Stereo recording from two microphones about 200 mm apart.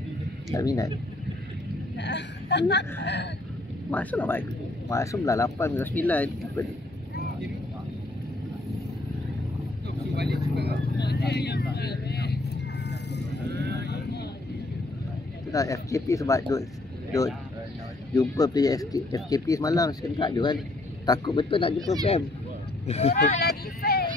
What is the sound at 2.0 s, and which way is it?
Speech, 60° left (ahead or behind).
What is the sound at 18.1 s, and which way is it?
A man's voice, 20° left (ahead or behind).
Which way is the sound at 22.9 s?
30° left (ahead or behind).